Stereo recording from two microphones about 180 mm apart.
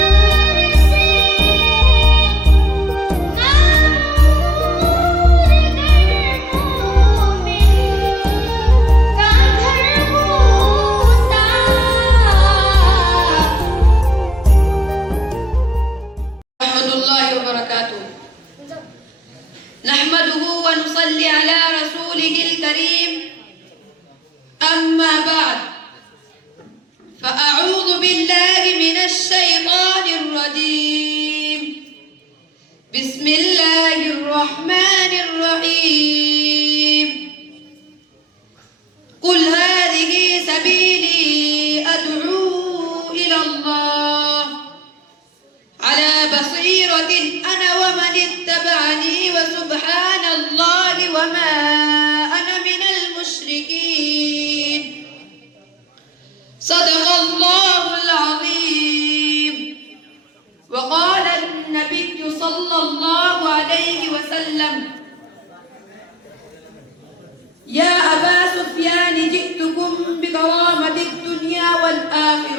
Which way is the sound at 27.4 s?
65° left (ahead or behind).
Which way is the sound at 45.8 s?
60° left (ahead or behind).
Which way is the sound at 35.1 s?
65° left (ahead or behind).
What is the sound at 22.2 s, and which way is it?
Music, 65° left (ahead or behind).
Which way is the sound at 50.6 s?
30° left (ahead or behind).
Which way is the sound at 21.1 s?
65° left (ahead or behind).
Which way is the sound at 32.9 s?
60° left (ahead or behind).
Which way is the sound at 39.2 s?
60° left (ahead or behind).